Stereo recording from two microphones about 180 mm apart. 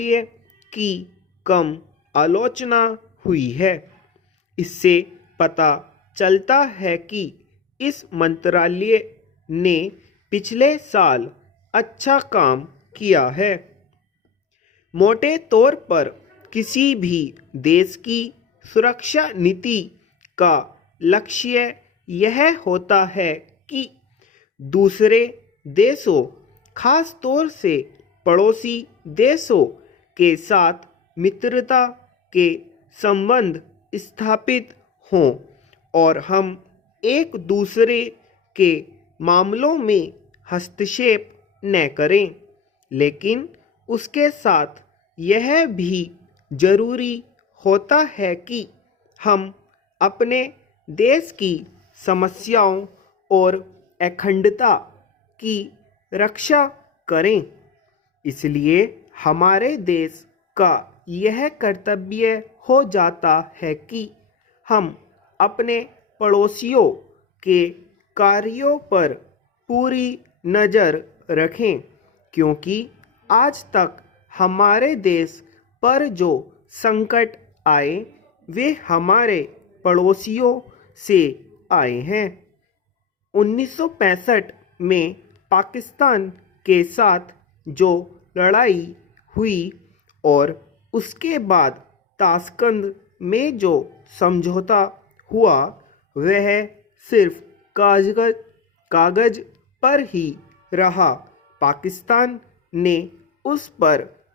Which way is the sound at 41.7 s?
45° left (ahead or behind).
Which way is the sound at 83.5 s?
45° left (ahead or behind).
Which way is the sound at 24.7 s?
45° left (ahead or behind).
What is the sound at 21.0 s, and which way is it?
Speech, 45° left (ahead or behind).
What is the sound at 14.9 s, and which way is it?
Speech, 45° left (ahead or behind).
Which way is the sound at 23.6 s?
40° left (ahead or behind).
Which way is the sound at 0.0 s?
40° left (ahead or behind).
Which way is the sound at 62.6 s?
45° left (ahead or behind).